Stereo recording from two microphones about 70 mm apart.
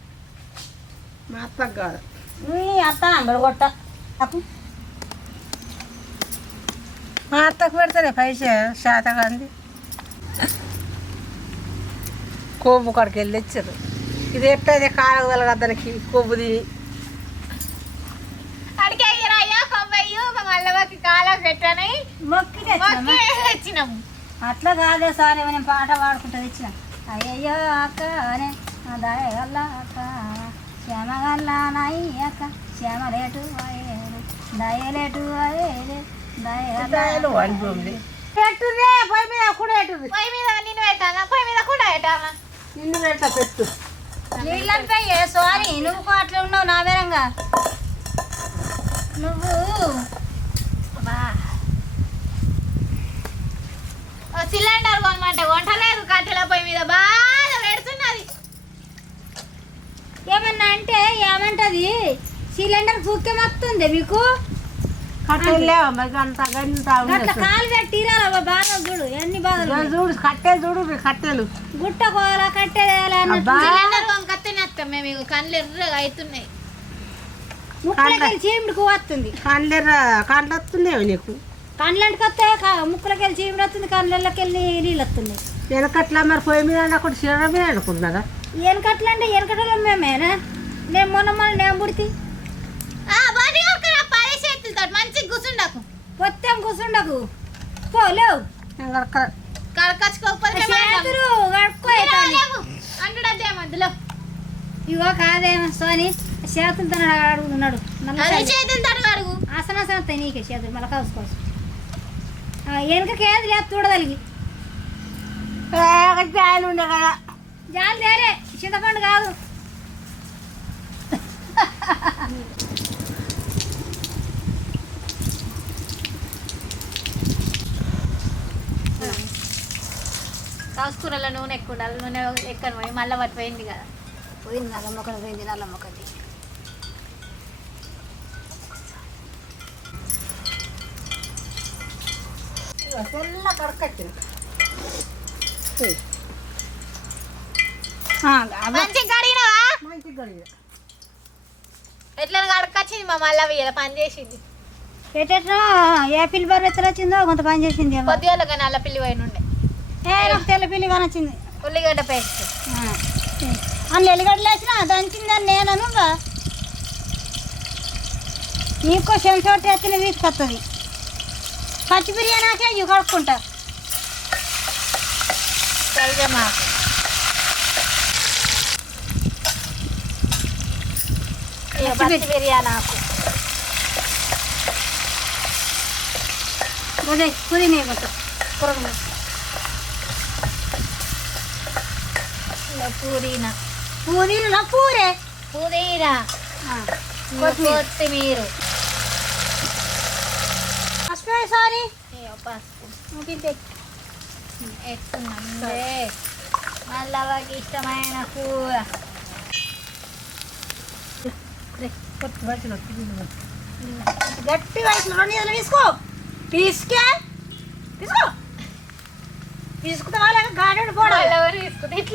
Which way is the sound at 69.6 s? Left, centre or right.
Centre.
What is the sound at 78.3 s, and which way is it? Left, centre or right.
A woman's voice, centre.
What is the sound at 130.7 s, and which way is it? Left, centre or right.
Speech, centre.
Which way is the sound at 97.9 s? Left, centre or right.
Centre.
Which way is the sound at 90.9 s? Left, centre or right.
Centre.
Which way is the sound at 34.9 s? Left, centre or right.
Centre.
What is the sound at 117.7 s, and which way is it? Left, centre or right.
Speech, centre.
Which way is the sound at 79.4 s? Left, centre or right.
Centre.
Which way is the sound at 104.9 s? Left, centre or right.
Centre.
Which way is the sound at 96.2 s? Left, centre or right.
Centre.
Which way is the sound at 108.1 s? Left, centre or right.
Centre.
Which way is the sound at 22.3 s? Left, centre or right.
Left.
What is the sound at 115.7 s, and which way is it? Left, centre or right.
Child singing, centre.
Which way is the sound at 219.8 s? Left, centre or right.
Centre.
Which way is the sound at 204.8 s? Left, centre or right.
Centre.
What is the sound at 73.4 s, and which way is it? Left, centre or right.
Speech, centre.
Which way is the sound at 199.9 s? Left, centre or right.
Centre.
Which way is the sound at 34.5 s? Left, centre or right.
Centre.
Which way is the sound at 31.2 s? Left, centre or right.
Centre.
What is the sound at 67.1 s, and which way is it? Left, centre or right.
A woman's voice, centre.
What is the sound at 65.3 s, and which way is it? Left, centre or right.
Speech, centre.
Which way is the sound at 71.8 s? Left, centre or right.
Centre.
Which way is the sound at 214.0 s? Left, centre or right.
Centre.